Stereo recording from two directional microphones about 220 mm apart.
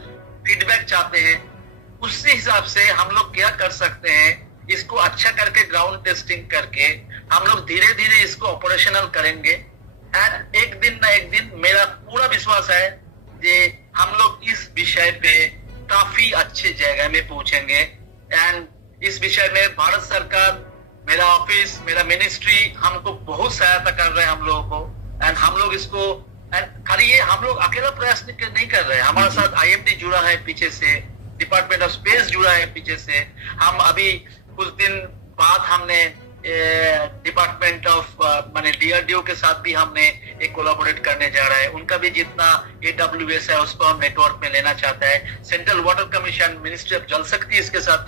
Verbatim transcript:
Feedback चाहते हैं, उसी हिसाब से हम लोग क्या कर सकते हैं, इसको अच्छा करके ग्राउंड टेस्टिंग करके हम लोग धीरे धीरे इसको ऑपरेशनल करेंगे। एंड एक दिन ना एक दिन मेरा पूरा विश्वास है कि हम लोग इस विषय पे काफी अच्छे जगह में पहुंचेंगे। एंड इस विषय में भारत सरकार, मेरा ऑफिस, मेरा मिनिस्ट्री हमको बहुत सहायता कर रहे हैं हम लोगों को। एंड हम लोग इसको, खाली ये हम लोग अकेला प्रयास नहीं कर रहे हैं, हमारे साथ आई एम डी जुड़ा है पीछे से, डिपार्टमेंट ऑफ स्पेस जुड़ा है पीछे से। हम अभी कुछ दिन बाद हमने डिपार्टमेंट ऑफ माने डी आर डी ओ के साथ भी हमने एक कोलैबोरेट करने जा रहा है। उनका भी जितना ए डब्ल्यू एस है उसको हम नेटवर्क में लेना चाहता है। Central water commission, ministry of जल शक्ति इसके साथ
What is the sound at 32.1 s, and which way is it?
A man's voice, 35° right (ahead or behind).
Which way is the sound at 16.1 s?
35° right (ahead or behind).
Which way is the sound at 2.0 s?
35° right (ahead or behind).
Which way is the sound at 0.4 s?
35° right (ahead or behind).